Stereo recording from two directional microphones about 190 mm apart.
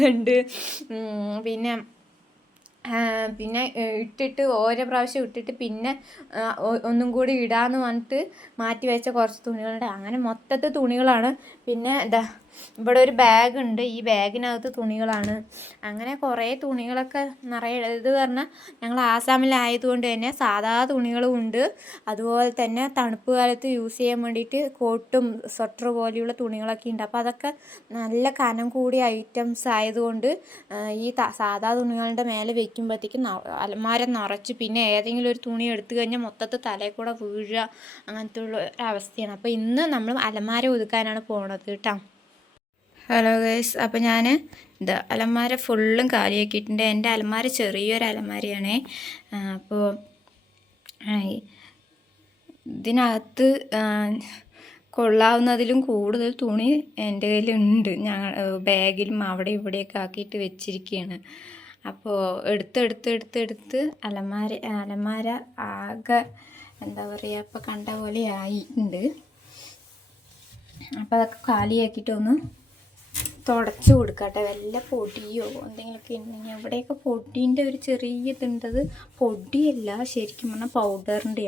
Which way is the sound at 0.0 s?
Centre (ahead or behind).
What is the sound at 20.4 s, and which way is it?
A woman's voice, 5° right (ahead or behind).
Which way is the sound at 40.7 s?
20° right (ahead or behind).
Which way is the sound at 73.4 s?
10° left (ahead or behind).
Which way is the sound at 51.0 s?
Centre (ahead or behind).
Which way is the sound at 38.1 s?
10° right (ahead or behind).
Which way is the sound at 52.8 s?
Centre (ahead or behind).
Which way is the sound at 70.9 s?
25° left (ahead or behind).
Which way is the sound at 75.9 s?
10° left (ahead or behind).